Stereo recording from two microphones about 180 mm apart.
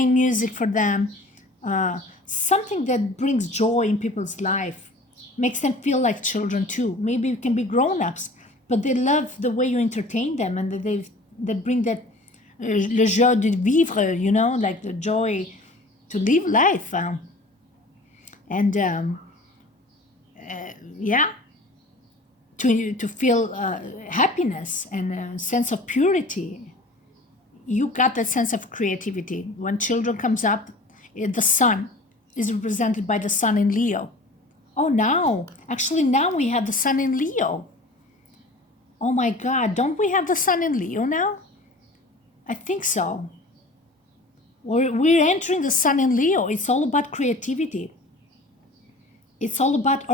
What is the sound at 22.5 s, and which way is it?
A woman's voice, 45° left (ahead or behind).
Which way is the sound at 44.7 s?
40° left (ahead or behind).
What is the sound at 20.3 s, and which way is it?
Speech, 50° left (ahead or behind).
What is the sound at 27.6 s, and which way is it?
A woman's voice, 45° left (ahead or behind).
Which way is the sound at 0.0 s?
45° left (ahead or behind).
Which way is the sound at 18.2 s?
50° left (ahead or behind).